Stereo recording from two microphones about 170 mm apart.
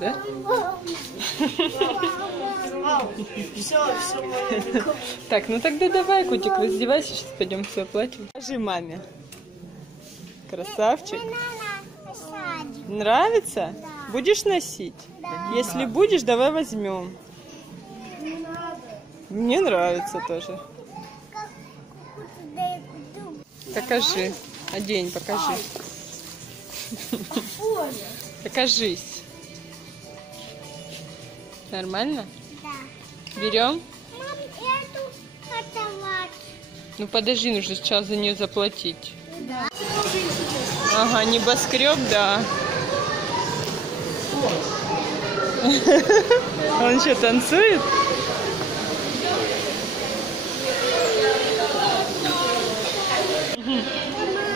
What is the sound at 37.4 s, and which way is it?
Speech, 10° left (ahead or behind).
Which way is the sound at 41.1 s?
Centre (ahead or behind).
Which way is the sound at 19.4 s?
5° left (ahead or behind).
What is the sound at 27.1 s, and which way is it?
Speech, centre (ahead or behind).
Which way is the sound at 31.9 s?
5° left (ahead or behind).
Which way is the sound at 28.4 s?
10° left (ahead or behind).